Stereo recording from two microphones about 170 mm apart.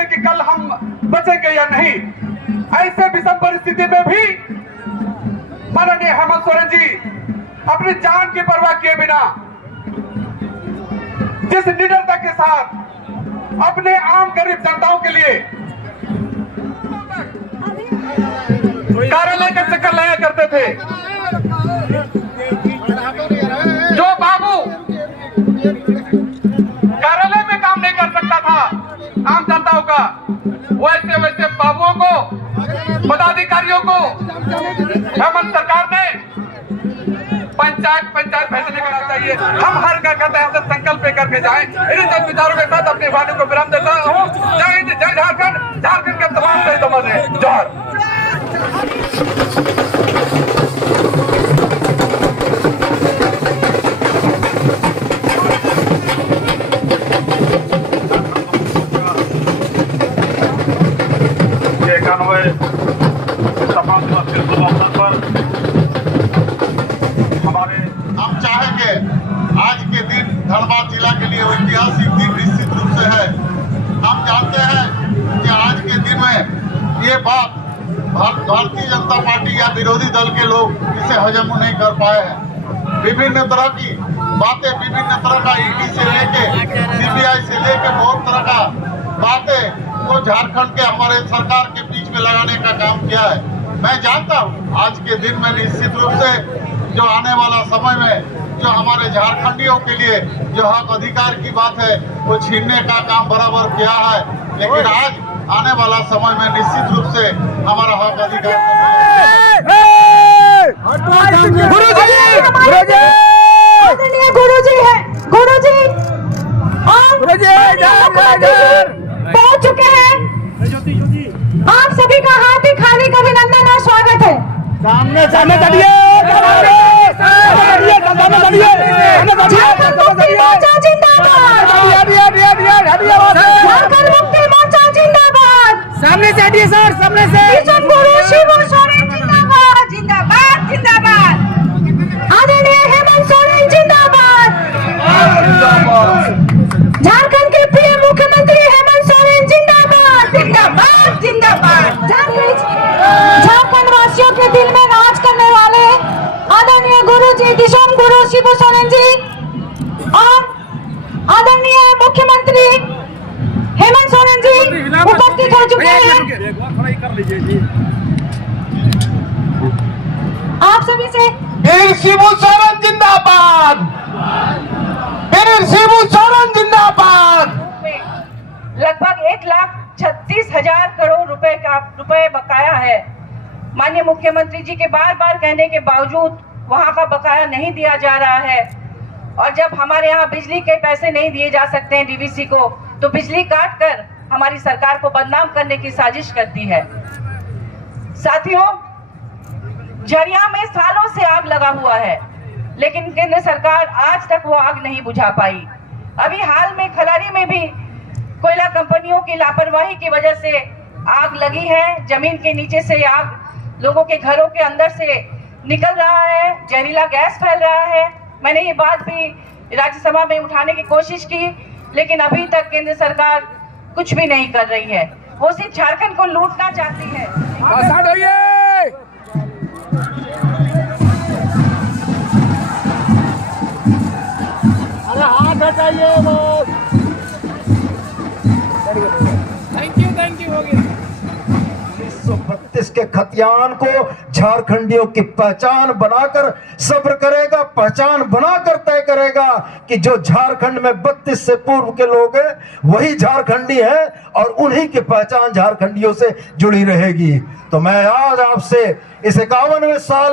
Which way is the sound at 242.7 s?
40° right (ahead or behind).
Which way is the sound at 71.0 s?
50° right (ahead or behind).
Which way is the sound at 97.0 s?
45° right (ahead or behind).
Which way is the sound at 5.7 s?
45° right (ahead or behind).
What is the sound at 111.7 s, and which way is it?
Speech, 45° right (ahead or behind).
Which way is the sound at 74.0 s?
45° right (ahead or behind).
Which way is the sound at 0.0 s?
45° right (ahead or behind).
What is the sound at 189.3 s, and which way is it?
A man's voice, 40° right (ahead or behind).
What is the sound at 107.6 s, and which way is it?
A man's voice, 45° right (ahead or behind).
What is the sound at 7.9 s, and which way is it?
A man's voice, 45° right (ahead or behind).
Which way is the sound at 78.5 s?
45° right (ahead or behind).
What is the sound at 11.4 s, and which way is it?
A man's voice, 45° right (ahead or behind).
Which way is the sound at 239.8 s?
40° right (ahead or behind).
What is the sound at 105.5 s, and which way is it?
A man's voice, 45° right (ahead or behind).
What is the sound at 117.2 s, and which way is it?
Speech, 40° left (ahead or behind).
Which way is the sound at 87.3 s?
45° right (ahead or behind).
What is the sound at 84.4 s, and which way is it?
Speech, 45° right (ahead or behind).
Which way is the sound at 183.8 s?
45° right (ahead or behind).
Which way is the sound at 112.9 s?
45° left (ahead or behind).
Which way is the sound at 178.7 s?
45° right (ahead or behind).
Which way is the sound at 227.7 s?
40° left (ahead or behind).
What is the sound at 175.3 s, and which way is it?
A man's voice, 25° right (ahead or behind).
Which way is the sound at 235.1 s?
40° left (ahead or behind).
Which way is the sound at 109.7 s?
40° left (ahead or behind).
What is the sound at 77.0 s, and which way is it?
Music, 45° right (ahead or behind).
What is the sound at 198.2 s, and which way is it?
A woman's voice, 45° right (ahead or behind).